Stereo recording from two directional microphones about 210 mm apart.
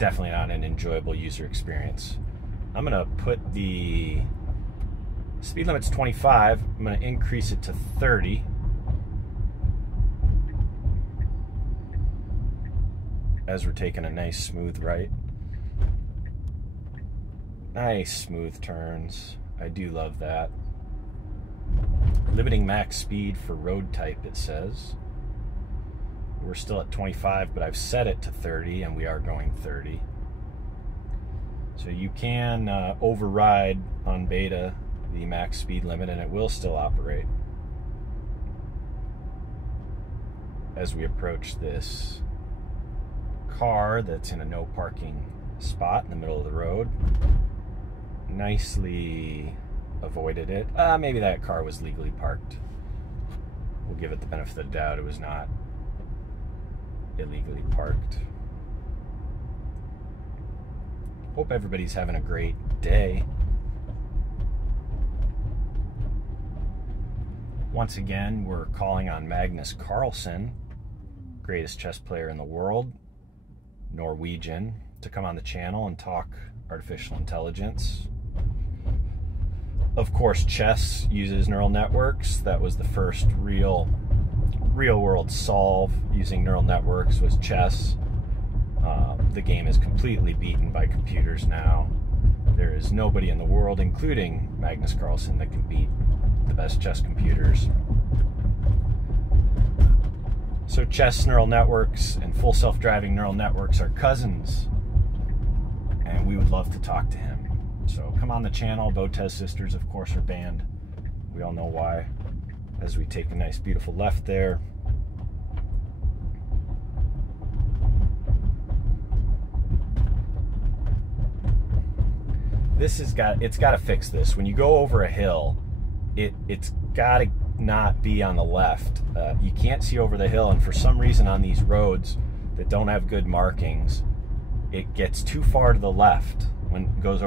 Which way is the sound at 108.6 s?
50° right (ahead or behind).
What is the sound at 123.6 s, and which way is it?
Speech, 55° right (ahead or behind).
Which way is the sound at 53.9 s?
50° right (ahead or behind).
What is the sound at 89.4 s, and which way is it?
Speech, 50° right (ahead or behind).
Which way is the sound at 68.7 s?
55° right (ahead or behind).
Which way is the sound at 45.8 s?
50° right (ahead or behind).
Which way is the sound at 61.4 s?
55° right (ahead or behind).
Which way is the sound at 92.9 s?
55° right (ahead or behind).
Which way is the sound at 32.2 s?
55° right (ahead or behind).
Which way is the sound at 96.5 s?
50° right (ahead or behind).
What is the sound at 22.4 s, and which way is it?
Speech, 50° right (ahead or behind).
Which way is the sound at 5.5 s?
55° right (ahead or behind).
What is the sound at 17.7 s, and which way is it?
Speech, 50° right (ahead or behind).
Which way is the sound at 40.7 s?
50° right (ahead or behind).